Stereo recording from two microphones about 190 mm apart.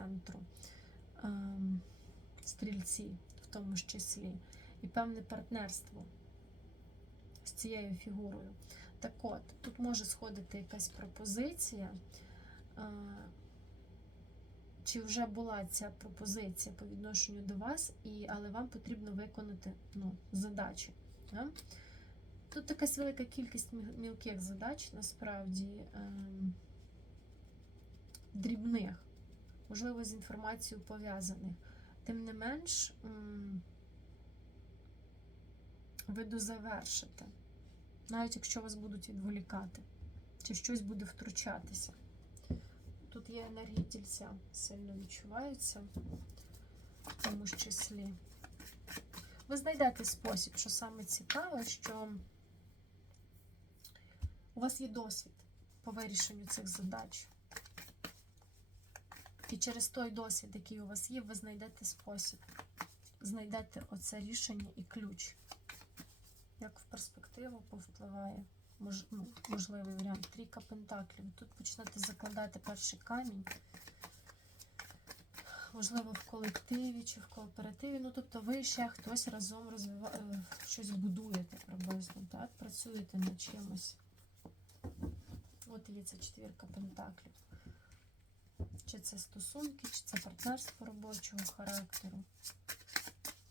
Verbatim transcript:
центру, ем, стрільці в тому ж числі, і певне партнерство з цією фігурою. Так от, тут може сходити якась пропозиція, е, чи вже була ця пропозиція по відношенню до вас, і, але вам потрібно виконати ну, задачу. Да? Тут якась велика кількість мілких задач, насправді, е, дрібних, можливо, з інформацією пов'язаних. Тим не менш, е, ви дозавершите, навіть якщо вас будуть відволікати, чи щось буде втручатися. Тут є енергії тільця, сильно відчуваються, в тому ж числі. Ви знайдете спосіб, що саме цікаве, що у вас є досвід по вирішенню цих задач. І через той досвід, який у вас є, ви знайдете спосіб. Знайдете оце рішення і ключ. Як в перспективу повпливає мож, ну, можливий варіант. Трійка пентаклів. Тут почнете закладати перший камінь. Можливо, в колективі чи в кооперативі. Ну, тобто ви ще хтось разом розвиває, щось будуєте приблизно, так? Працюєте над чимось. От є ця четвірка пентаклів. Чи це стосунки, чи це партнерство робочого характеру.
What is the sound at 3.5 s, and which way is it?
Speech, 20° right (ahead or behind).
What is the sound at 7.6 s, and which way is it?
Speech, 20° right (ahead or behind).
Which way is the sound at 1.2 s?
20° right (ahead or behind).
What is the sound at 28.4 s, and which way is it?
A woman's voice, 25° right (ahead or behind).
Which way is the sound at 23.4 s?
25° right (ahead or behind).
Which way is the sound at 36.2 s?
20° right (ahead or behind).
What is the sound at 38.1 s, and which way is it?
A woman's voice, 20° right (ahead or behind).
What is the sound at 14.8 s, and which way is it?
Speech, 25° right (ahead or behind).